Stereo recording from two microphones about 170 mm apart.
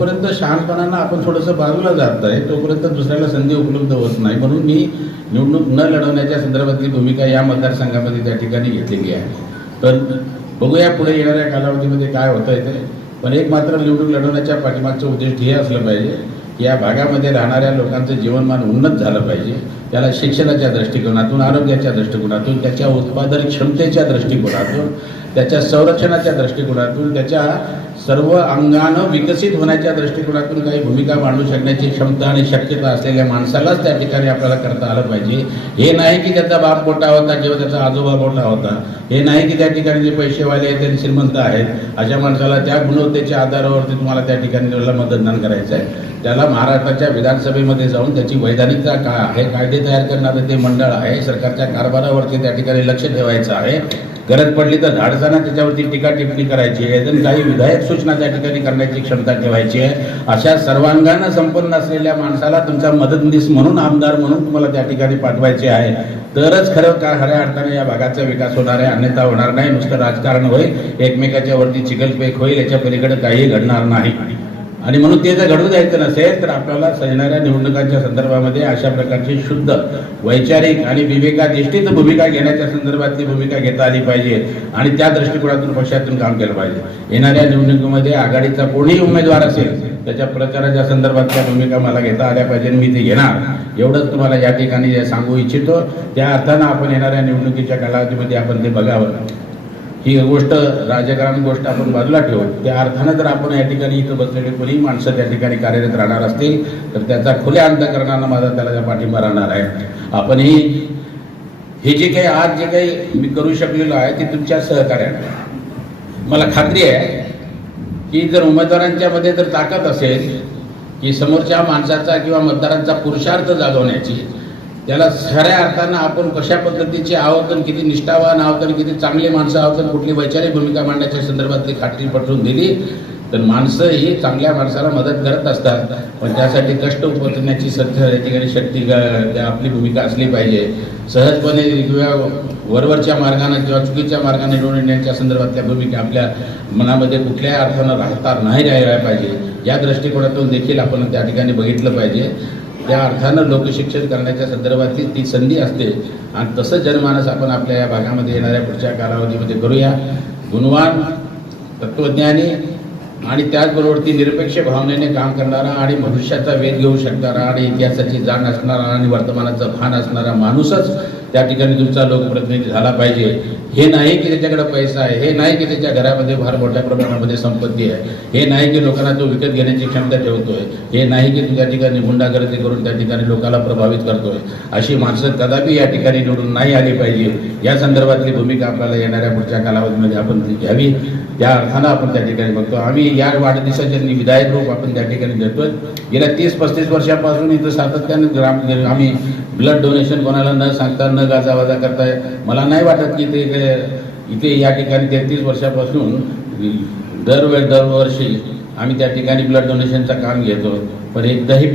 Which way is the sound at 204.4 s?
30° right (ahead or behind).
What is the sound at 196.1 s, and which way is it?
A man's voice, 30° right (ahead or behind).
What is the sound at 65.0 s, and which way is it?
A man's voice, 30° right (ahead or behind).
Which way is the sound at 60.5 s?
30° right (ahead or behind).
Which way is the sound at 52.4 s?
30° right (ahead or behind).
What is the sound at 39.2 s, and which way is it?
A man's voice, 35° right (ahead or behind).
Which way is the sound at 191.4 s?
25° right (ahead or behind).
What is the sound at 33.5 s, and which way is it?
A man's voice, 30° right (ahead or behind).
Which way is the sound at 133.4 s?
30° right (ahead or behind).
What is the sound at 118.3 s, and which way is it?
A man's voice, 30° right (ahead or behind).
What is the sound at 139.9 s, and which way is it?
A man's voice, 30° right (ahead or behind).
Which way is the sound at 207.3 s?
30° right (ahead or behind).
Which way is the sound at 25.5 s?
30° right (ahead or behind).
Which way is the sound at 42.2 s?
35° right (ahead or behind).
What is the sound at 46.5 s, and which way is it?
A man's voice, 30° right (ahead or behind).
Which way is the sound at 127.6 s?
30° right (ahead or behind).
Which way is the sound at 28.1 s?
30° right (ahead or behind).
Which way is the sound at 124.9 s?
30° right (ahead or behind).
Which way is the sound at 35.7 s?
30° right (ahead or behind).